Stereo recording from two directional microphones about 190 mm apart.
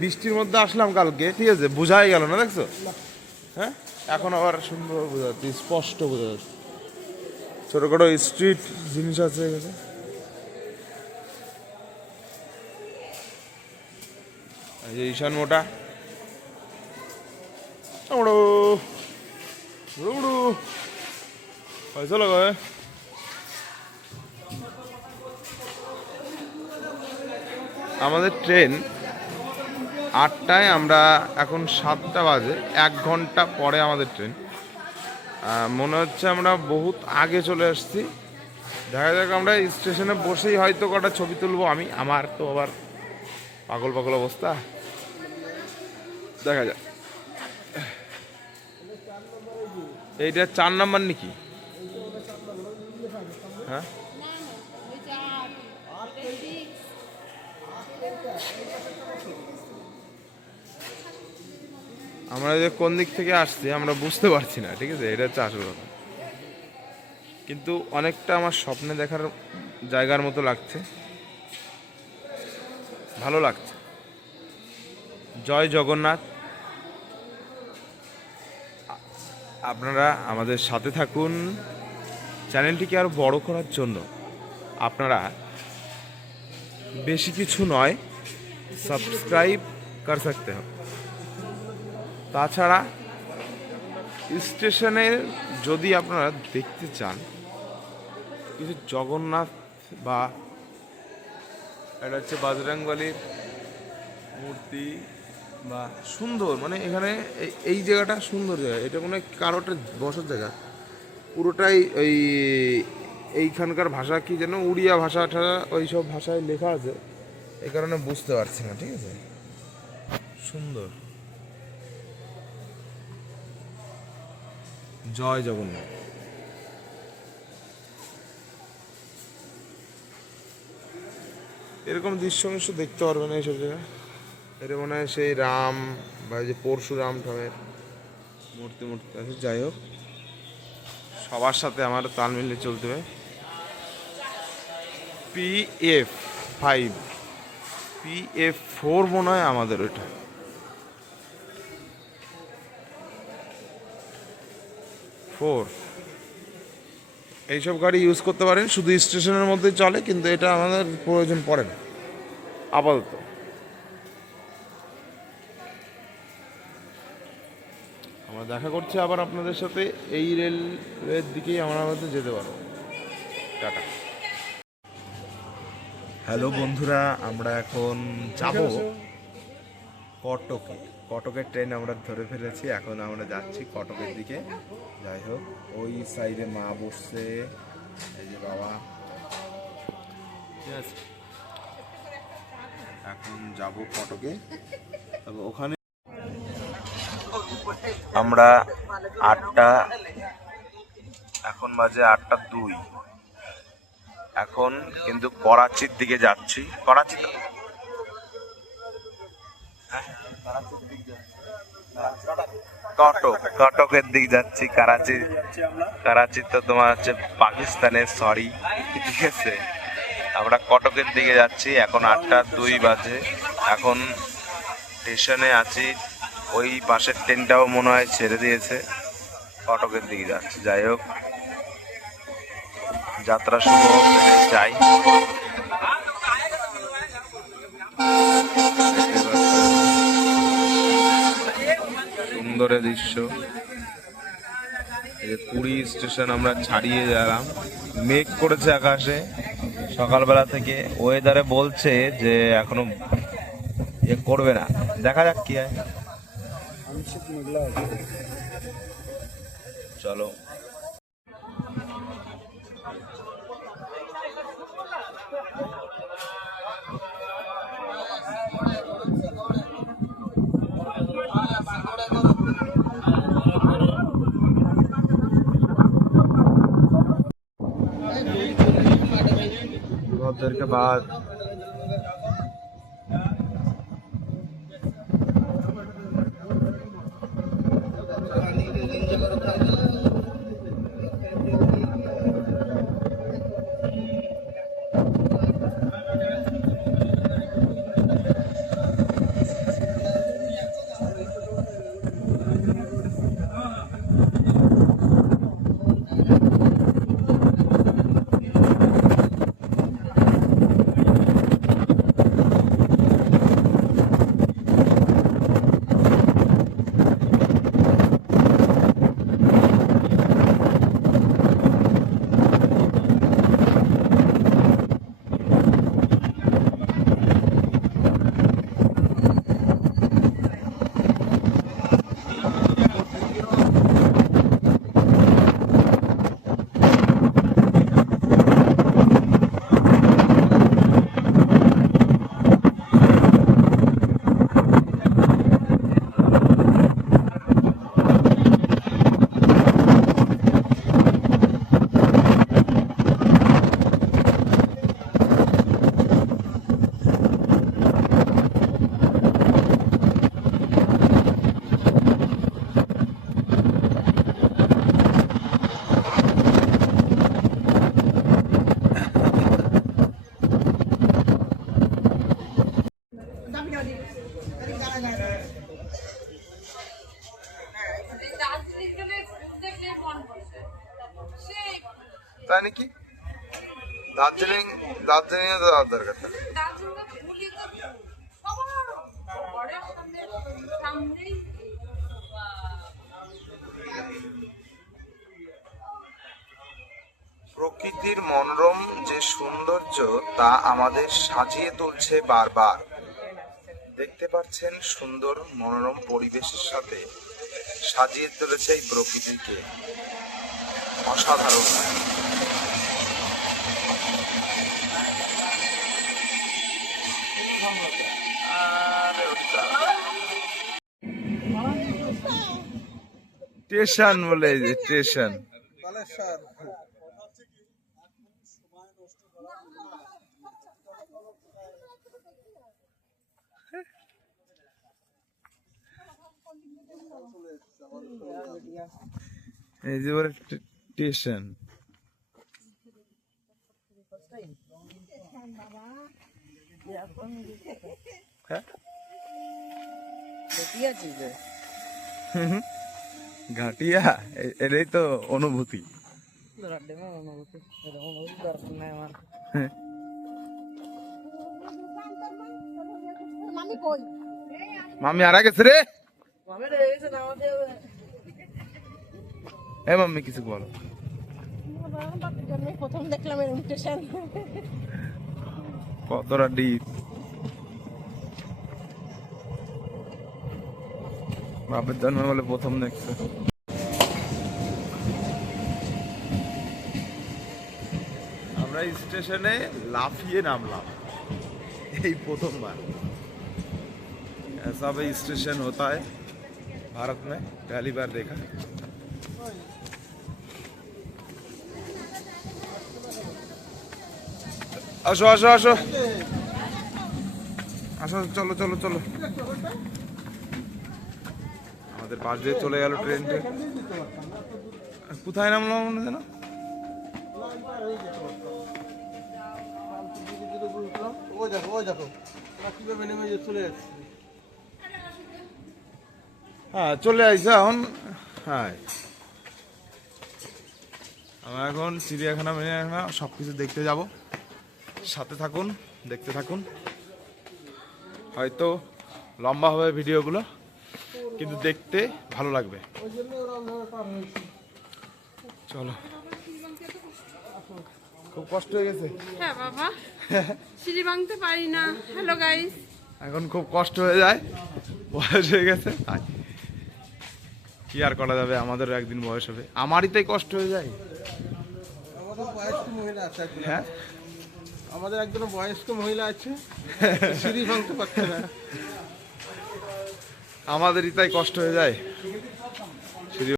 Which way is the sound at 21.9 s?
10° left (ahead or behind).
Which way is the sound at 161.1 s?
10° left (ahead or behind).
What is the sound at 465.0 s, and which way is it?
Speech, 5° left (ahead or behind).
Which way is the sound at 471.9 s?
Centre (ahead or behind).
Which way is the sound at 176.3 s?
10° left (ahead or behind).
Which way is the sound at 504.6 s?
Centre (ahead or behind).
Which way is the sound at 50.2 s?
Centre (ahead or behind).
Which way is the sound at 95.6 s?
10° right (ahead or behind).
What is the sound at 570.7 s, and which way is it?
A man's voice, 5° right (ahead or behind).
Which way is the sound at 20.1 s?
15° left (ahead or behind).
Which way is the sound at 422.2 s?
40° right (ahead or behind).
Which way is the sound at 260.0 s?
15° right (ahead or behind).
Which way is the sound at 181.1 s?
5° left (ahead or behind).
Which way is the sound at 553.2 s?
15° left (ahead or behind).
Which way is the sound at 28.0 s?
5° right (ahead or behind).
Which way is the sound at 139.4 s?
5° left (ahead or behind).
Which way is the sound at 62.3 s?
5° right (ahead or behind).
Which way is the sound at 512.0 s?
5° right (ahead or behind).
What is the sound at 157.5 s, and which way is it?
A man's voice, centre (ahead or behind).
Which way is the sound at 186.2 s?
40° left (ahead or behind).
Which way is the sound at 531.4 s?
Centre (ahead or behind).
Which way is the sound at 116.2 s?
15° left (ahead or behind).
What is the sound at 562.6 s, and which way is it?
Speech, 55° right (ahead or behind).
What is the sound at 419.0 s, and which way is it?
Music, centre (ahead or behind).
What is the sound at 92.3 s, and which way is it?
Speech, 10° right (ahead or behind).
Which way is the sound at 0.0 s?
20° right (ahead or behind).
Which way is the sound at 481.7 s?
5° left (ahead or behind).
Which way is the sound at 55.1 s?
45° right (ahead or behind).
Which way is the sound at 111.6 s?
20° right (ahead or behind).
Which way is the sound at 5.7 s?
30° right (ahead or behind).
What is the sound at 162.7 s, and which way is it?
A man's voice, 5° right (ahead or behind).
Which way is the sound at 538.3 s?
Centre (ahead or behind).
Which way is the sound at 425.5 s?
45° left (ahead or behind).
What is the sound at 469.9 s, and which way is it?
Speech, 5° left (ahead or behind).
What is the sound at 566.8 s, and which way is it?
Speech, 10° left (ahead or behind).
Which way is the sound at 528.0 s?
5° right (ahead or behind).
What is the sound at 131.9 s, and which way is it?
A man's voice, centre (ahead or behind).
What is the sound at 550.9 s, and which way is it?
A woman's voice, 10° right (ahead or behind).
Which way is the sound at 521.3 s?
20° right (ahead or behind).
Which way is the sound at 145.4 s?
5° right (ahead or behind).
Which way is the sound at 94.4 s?
10° right (ahead or behind).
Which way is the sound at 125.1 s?
5° left (ahead or behind).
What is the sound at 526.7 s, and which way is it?
A man's voice, 25° right (ahead or behind).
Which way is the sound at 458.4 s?
50° right (ahead or behind).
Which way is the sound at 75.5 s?
10° right (ahead or behind).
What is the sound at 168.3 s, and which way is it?
A man's voice, 5° left (ahead or behind).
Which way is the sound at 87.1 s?
Centre (ahead or behind).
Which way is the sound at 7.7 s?
10° right (ahead or behind).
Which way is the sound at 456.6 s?
30° right (ahead or behind).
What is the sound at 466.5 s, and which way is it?
A man's voice, 45° right (ahead or behind).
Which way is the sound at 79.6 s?
5° right (ahead or behind).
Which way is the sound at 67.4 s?
5° right (ahead or behind).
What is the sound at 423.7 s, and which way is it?
A man's voice, 5° left (ahead or behind).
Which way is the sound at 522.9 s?
55° right (ahead or behind).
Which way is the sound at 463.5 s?
20° right (ahead or behind).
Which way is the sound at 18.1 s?
Centre (ahead or behind).